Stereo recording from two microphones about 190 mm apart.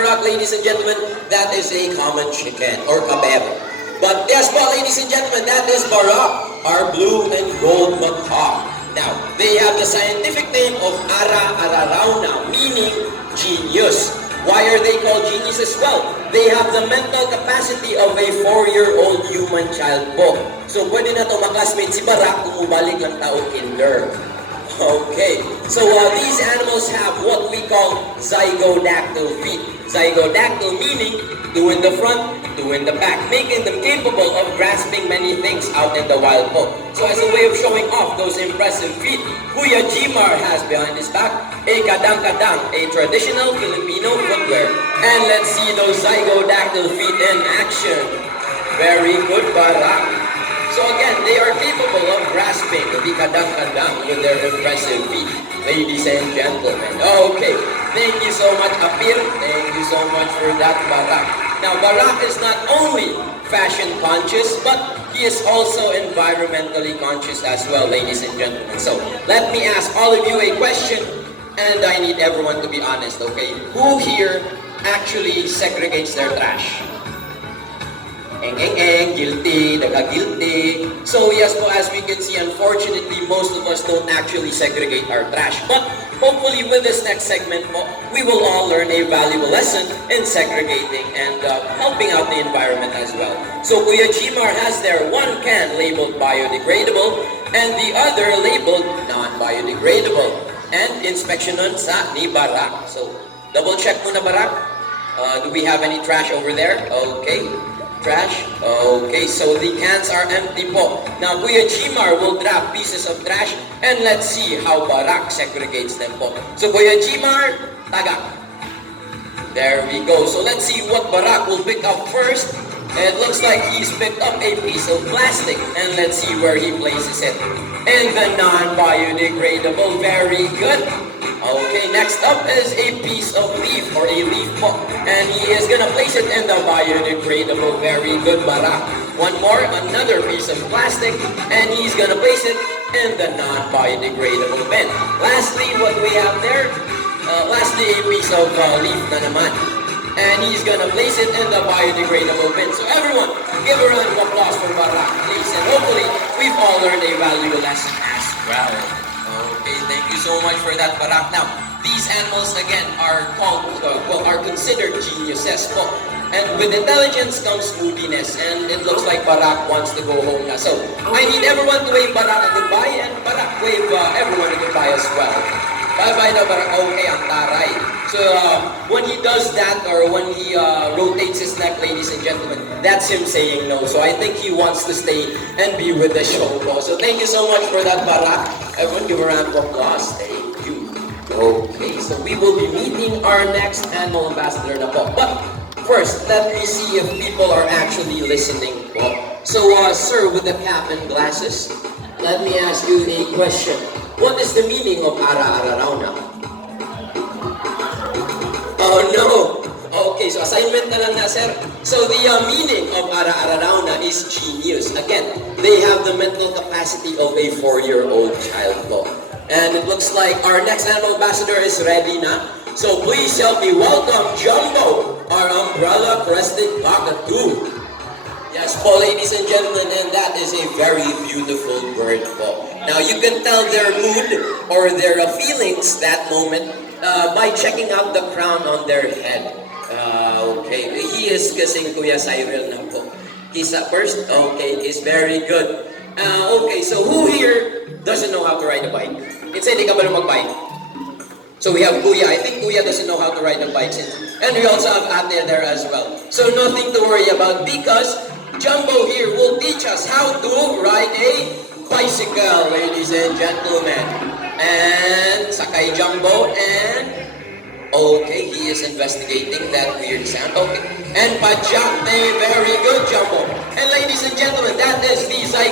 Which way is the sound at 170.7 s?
65° right (ahead or behind).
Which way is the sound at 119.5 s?
60° right (ahead or behind).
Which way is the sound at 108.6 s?
60° right (ahead or behind).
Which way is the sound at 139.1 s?
60° right (ahead or behind).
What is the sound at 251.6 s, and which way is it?
Speech, 60° right (ahead or behind).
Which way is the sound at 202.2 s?
45° right (ahead or behind).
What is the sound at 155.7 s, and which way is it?
Speech, 60° right (ahead or behind).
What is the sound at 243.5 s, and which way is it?
Speech, 55° right (ahead or behind).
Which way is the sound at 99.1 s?
60° right (ahead or behind).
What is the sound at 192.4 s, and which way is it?
Speech, 55° right (ahead or behind).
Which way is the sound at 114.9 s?
65° right (ahead or behind).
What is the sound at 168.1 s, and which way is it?
A man's voice, 60° right (ahead or behind).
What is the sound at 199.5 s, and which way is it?
Speech, 55° right (ahead or behind).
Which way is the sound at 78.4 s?
65° right (ahead or behind).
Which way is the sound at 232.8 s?
60° right (ahead or behind).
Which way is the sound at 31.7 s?
55° right (ahead or behind).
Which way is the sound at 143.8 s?
60° right (ahead or behind).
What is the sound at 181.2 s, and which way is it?
A man's voice, 60° right (ahead or behind).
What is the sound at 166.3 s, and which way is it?
A man's voice, 60° right (ahead or behind).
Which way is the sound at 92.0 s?
60° right (ahead or behind).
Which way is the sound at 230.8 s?
60° right (ahead or behind).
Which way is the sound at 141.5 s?
65° right (ahead or behind).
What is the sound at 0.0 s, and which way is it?
Music, 55° right (ahead or behind).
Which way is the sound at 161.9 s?
60° right (ahead or behind).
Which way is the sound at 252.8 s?
60° right (ahead or behind).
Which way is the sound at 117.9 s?
65° right (ahead or behind).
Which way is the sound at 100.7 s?
60° right (ahead or behind).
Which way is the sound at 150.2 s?
60° right (ahead or behind).